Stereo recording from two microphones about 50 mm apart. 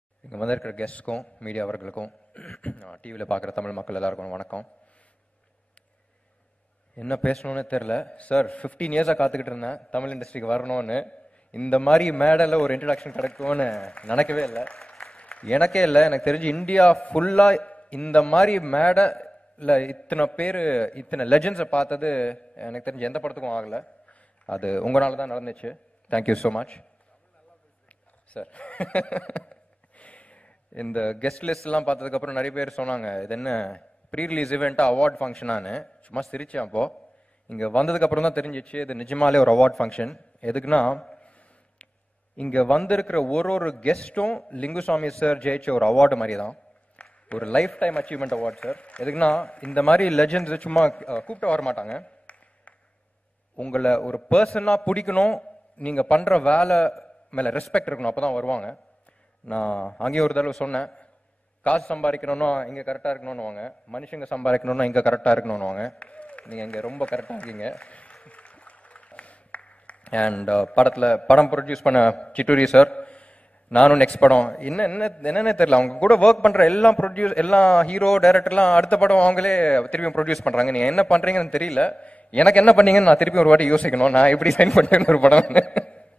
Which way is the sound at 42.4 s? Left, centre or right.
Left.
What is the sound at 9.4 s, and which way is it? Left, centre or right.
A man's voice, left.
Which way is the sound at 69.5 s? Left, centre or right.
Left.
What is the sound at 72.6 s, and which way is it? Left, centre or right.
A man's voice, centre.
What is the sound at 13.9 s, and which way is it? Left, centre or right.
A man's voice, left.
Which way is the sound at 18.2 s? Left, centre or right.
Centre.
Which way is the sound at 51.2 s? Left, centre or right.
Left.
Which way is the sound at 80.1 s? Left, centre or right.
Centre.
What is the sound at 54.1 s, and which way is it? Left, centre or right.
A man's voice, left.